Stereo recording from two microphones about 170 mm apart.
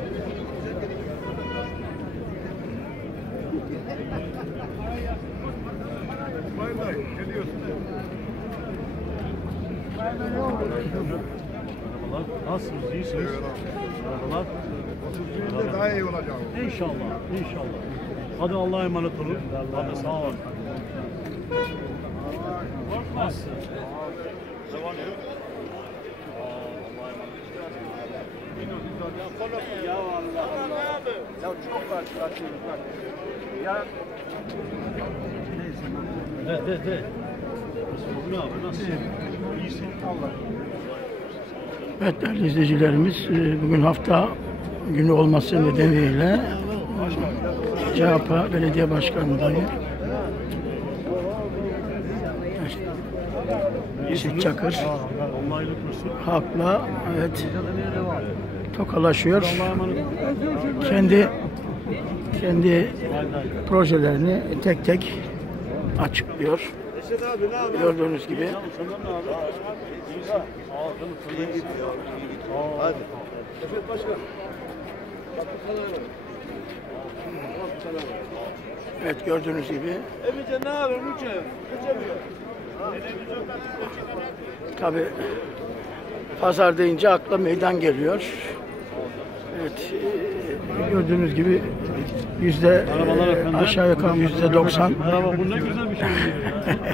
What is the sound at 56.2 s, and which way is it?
Speech, 5° left (ahead or behind).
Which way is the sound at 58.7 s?
10° right (ahead or behind).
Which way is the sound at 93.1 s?
5° left (ahead or behind).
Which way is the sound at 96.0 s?
15° right (ahead or behind).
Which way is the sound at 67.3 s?
45° left (ahead or behind).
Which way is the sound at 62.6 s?
5° right (ahead or behind).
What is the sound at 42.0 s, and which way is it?
Speech, 5° right (ahead or behind).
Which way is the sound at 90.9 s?
10° right (ahead or behind).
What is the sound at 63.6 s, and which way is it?
A man's voice, 25° right (ahead or behind).